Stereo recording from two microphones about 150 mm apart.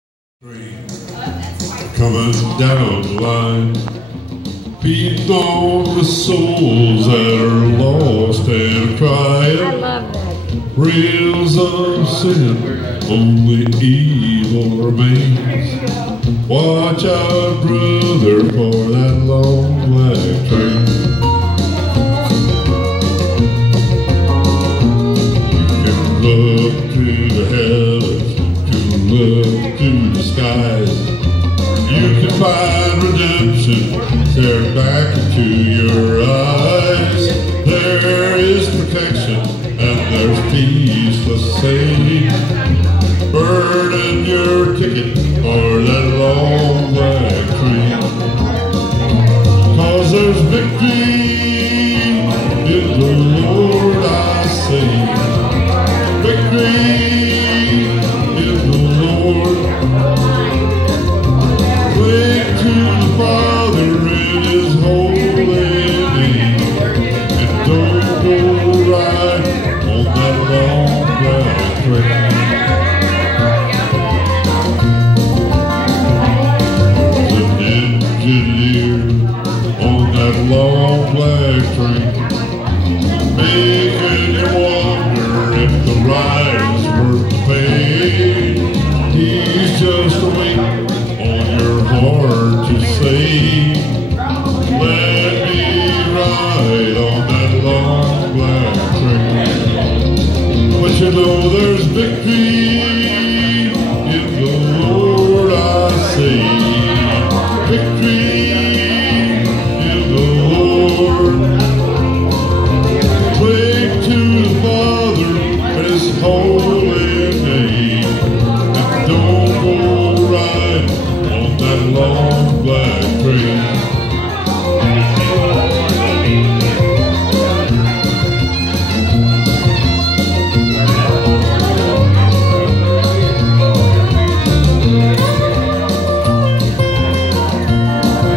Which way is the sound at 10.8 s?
40° left (ahead or behind).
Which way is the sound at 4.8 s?
40° left (ahead or behind).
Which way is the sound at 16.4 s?
40° left (ahead or behind).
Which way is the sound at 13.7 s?
40° left (ahead or behind).